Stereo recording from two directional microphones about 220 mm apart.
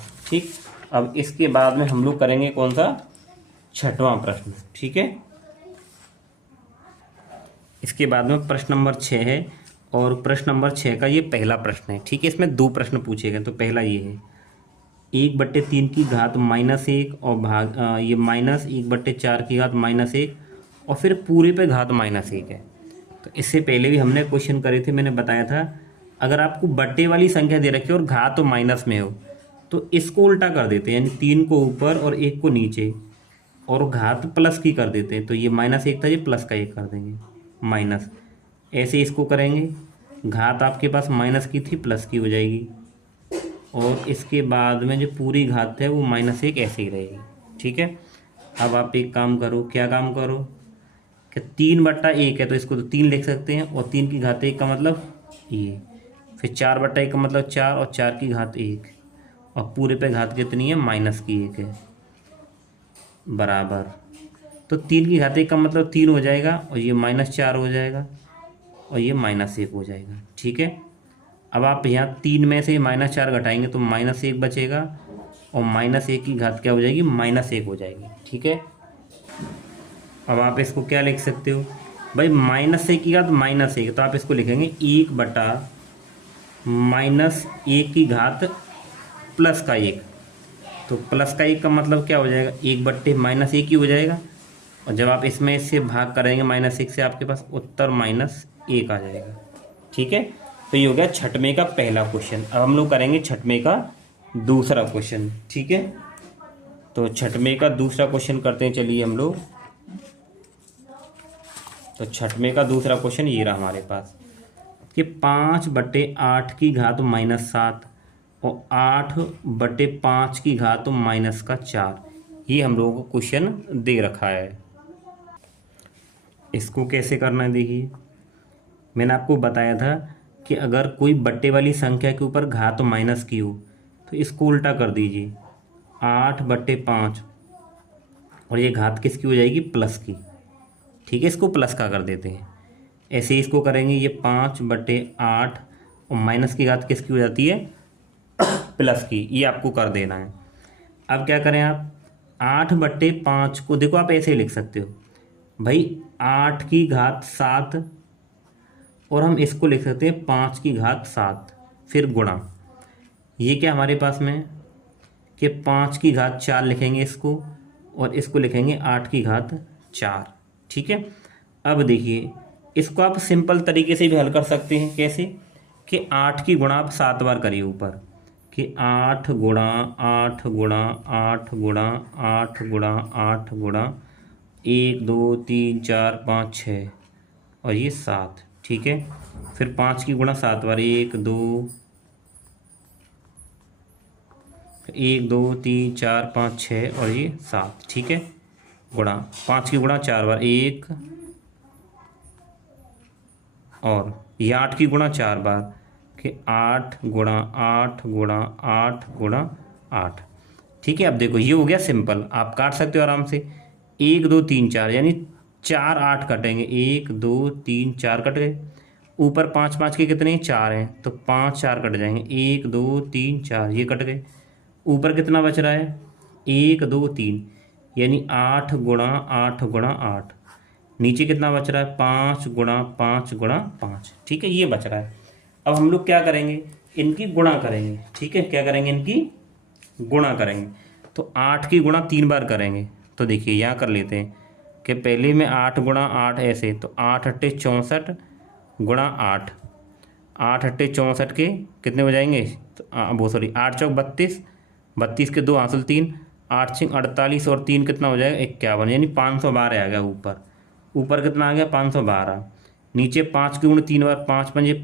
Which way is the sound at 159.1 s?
50° right (ahead or behind).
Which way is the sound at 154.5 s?
50° right (ahead or behind).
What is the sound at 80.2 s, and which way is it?
Speech, 50° right (ahead or behind).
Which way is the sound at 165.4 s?
50° right (ahead or behind).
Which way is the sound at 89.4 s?
50° right (ahead or behind).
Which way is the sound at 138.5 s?
50° right (ahead or behind).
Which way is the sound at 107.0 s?
30° right (ahead or behind).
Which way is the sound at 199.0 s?
50° right (ahead or behind).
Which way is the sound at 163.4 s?
50° right (ahead or behind).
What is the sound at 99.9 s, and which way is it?
Speech, 25° right (ahead or behind).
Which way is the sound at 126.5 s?
50° right (ahead or behind).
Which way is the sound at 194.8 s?
50° right (ahead or behind).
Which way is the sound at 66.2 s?
50° right (ahead or behind).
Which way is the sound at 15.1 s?
50° right (ahead or behind).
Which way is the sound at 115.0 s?
50° right (ahead or behind).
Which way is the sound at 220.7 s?
50° right (ahead or behind).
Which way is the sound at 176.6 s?
50° right (ahead or behind).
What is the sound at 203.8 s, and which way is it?
Speech, 50° right (ahead or behind).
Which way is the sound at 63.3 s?
45° right (ahead or behind).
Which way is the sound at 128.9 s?
50° right (ahead or behind).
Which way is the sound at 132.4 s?
50° right (ahead or behind).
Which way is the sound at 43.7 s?
50° right (ahead or behind).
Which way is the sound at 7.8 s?
40° right (ahead or behind).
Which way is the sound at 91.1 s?
50° right (ahead or behind).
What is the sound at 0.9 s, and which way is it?
Speech, 15° right (ahead or behind).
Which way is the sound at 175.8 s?
45° right (ahead or behind).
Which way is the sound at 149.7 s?
50° right (ahead or behind).